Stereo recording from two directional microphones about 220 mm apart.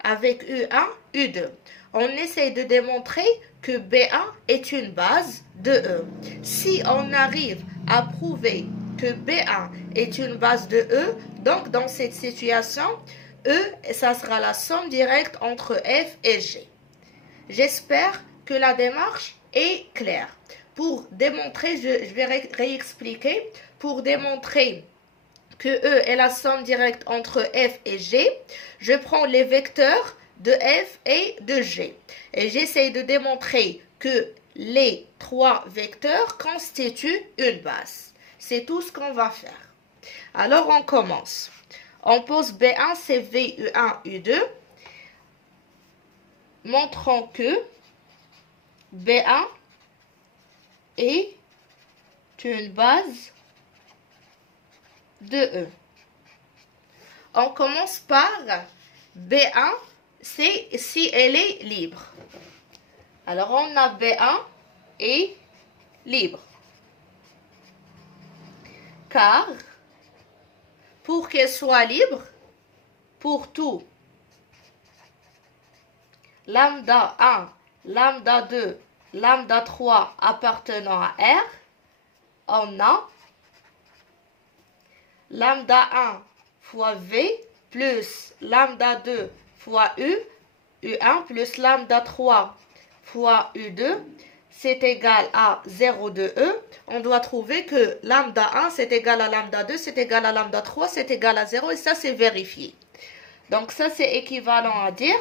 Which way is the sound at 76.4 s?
45° left (ahead or behind).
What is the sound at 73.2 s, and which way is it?
Speech, 45° left (ahead or behind).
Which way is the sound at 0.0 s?
50° left (ahead or behind).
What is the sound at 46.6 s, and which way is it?
A woman's voice, 40° left (ahead or behind).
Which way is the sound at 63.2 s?
45° left (ahead or behind).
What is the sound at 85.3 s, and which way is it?
A woman's voice, 45° left (ahead or behind).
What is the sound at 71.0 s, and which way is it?
Speech, 45° left (ahead or behind).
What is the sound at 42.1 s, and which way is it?
Speech, 45° left (ahead or behind).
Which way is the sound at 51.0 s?
45° left (ahead or behind).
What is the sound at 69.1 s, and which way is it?
Speech, 45° left (ahead or behind).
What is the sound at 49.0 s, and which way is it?
Speech, 40° left (ahead or behind).